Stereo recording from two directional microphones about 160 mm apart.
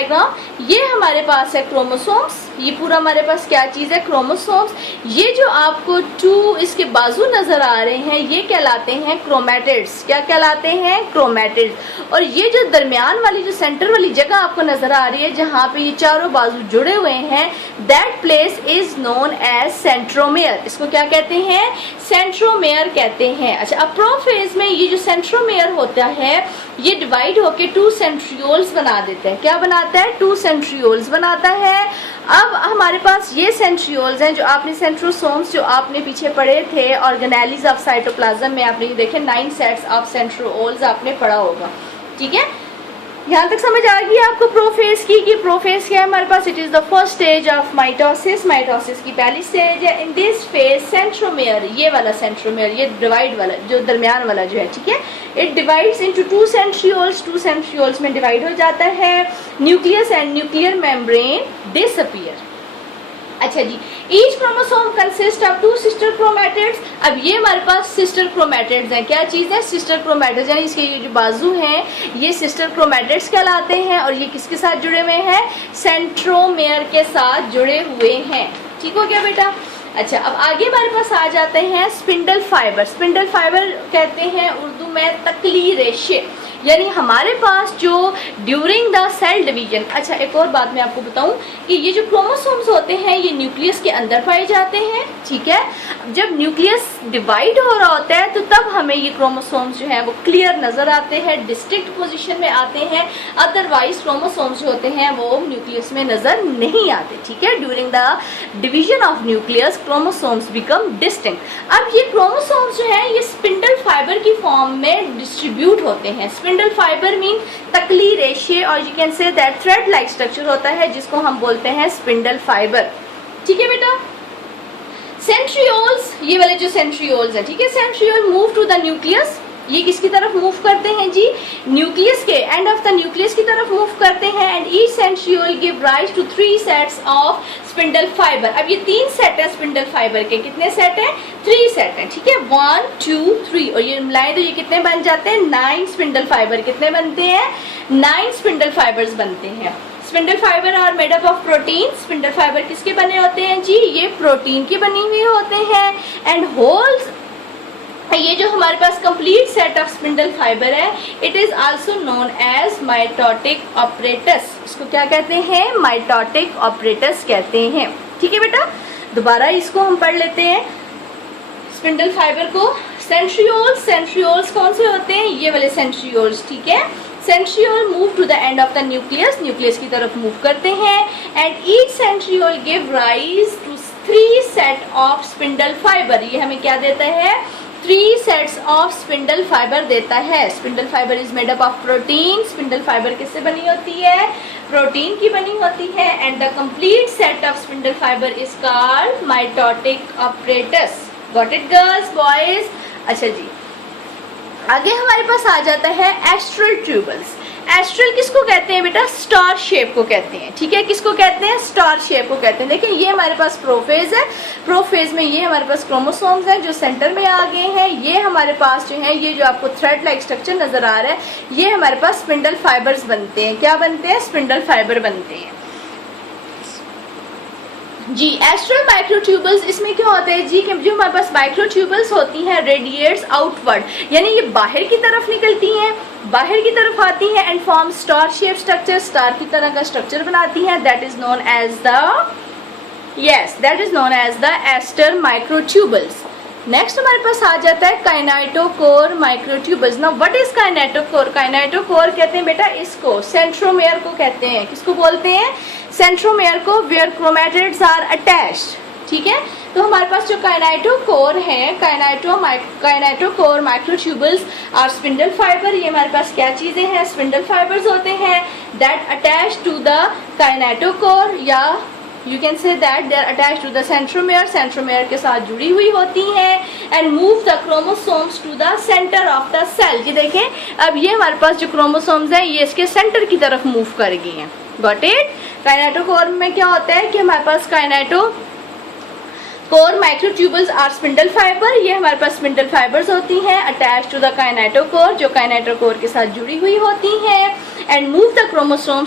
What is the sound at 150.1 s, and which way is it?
A woman's voice, 35° left (ahead or behind).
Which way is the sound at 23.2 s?
30° left (ahead or behind).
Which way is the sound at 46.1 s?
10° left (ahead or behind).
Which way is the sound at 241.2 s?
5° left (ahead or behind).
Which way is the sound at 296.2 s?
15° left (ahead or behind).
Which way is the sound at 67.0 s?
30° left (ahead or behind).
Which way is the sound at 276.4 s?
30° left (ahead or behind).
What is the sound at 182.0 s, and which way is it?
A woman's voice, 30° left (ahead or behind).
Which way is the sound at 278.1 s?
35° left (ahead or behind).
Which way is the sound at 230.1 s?
20° right (ahead or behind).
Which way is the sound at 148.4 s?
30° left (ahead or behind).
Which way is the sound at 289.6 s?
20° left (ahead or behind).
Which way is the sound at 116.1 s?
30° left (ahead or behind).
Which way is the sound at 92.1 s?
30° left (ahead or behind).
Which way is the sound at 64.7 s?
30° left (ahead or behind).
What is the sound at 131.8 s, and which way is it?
A woman's voice, 20° left (ahead or behind).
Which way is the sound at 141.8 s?
30° left (ahead or behind).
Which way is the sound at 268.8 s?
30° left (ahead or behind).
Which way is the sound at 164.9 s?
20° left (ahead or behind).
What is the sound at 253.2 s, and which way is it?
A woman's voice, 20° left (ahead or behind).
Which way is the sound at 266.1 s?
30° left (ahead or behind).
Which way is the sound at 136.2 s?
25° left (ahead or behind).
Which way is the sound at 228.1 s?
25° right (ahead or behind).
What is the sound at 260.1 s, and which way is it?
A woman's voice, 25° left (ahead or behind).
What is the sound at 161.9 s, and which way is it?
A woman's voice, 40° left (ahead or behind).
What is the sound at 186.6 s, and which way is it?
A woman's voice, 30° left (ahead or behind).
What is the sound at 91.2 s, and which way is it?
A woman's voice, 30° left (ahead or behind).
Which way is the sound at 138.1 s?
35° left (ahead or behind).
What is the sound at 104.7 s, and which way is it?
A woman's voice, 30° left (ahead or behind).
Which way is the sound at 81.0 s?
30° left (ahead or behind).